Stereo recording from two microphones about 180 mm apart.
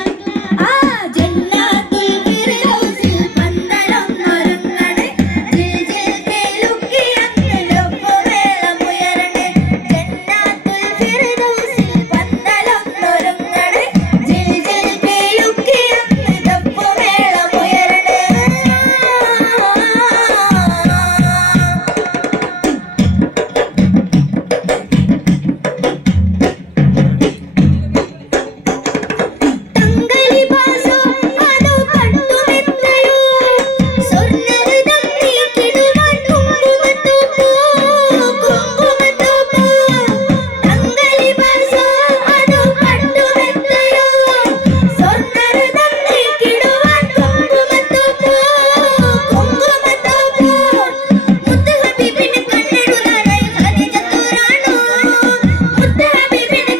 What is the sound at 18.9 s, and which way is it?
Music, 35° left (ahead or behind).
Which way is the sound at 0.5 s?
10° left (ahead or behind).